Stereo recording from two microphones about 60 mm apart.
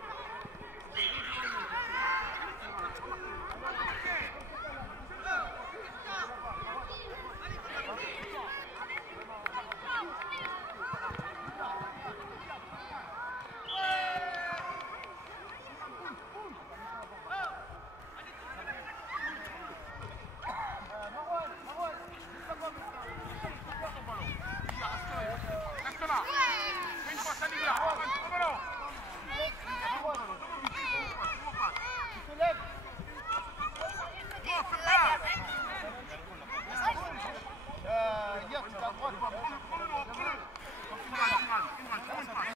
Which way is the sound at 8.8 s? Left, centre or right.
Right.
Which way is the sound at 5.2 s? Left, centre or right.
Right.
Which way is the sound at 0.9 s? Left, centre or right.
Right.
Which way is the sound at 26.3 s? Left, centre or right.
Right.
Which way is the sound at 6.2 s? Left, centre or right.
Right.